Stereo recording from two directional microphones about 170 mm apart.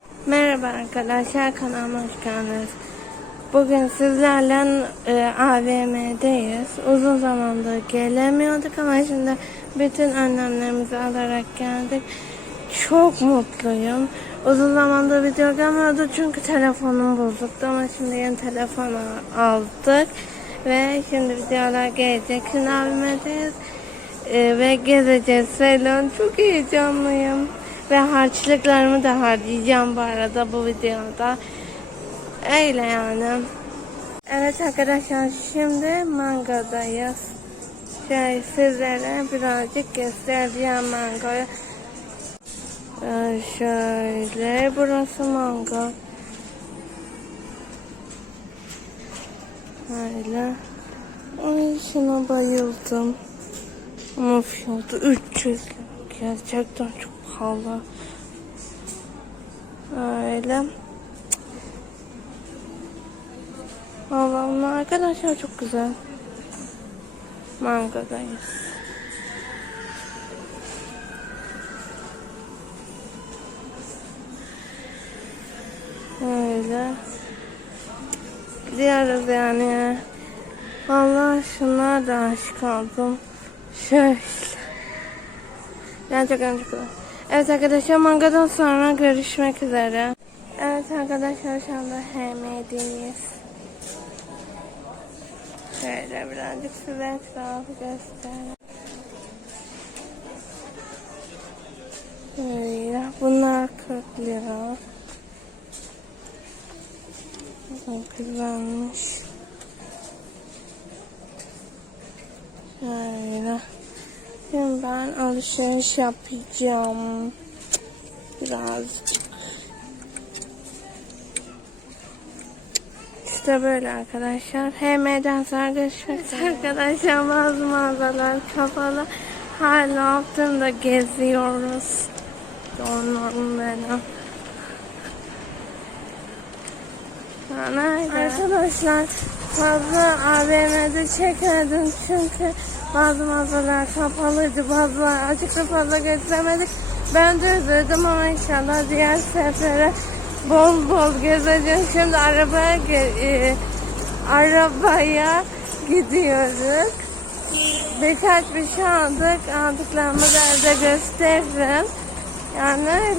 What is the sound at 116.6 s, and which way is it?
Speech, 30° right (ahead or behind).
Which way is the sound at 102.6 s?
15° right (ahead or behind).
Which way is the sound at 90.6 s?
10° right (ahead or behind).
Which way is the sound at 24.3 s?
5° right (ahead or behind).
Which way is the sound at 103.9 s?
15° right (ahead or behind).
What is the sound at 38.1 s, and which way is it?
A woman's voice, 5° right (ahead or behind).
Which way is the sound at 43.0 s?
5° right (ahead or behind).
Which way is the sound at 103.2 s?
30° right (ahead or behind).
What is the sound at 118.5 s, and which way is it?
Speech, 30° right (ahead or behind).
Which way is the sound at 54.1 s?
Centre (ahead or behind).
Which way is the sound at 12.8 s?
10° right (ahead or behind).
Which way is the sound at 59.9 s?
5° left (ahead or behind).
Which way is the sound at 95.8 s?
5° right (ahead or behind).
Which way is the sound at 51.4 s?
35° right (ahead or behind).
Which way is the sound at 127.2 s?
15° left (ahead or behind).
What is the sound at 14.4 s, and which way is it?
Speech, 10° right (ahead or behind).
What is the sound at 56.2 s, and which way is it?
A woman's voice, centre (ahead or behind).